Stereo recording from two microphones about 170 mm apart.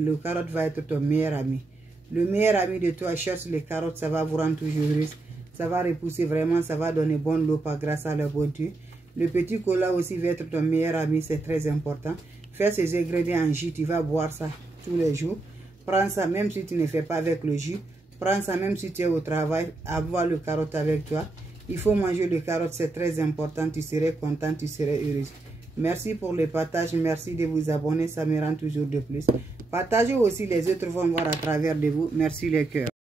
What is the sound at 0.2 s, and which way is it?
Speech, 10° right (ahead or behind).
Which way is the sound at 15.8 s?
15° right (ahead or behind).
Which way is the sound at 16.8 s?
15° right (ahead or behind).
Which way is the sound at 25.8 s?
15° right (ahead or behind).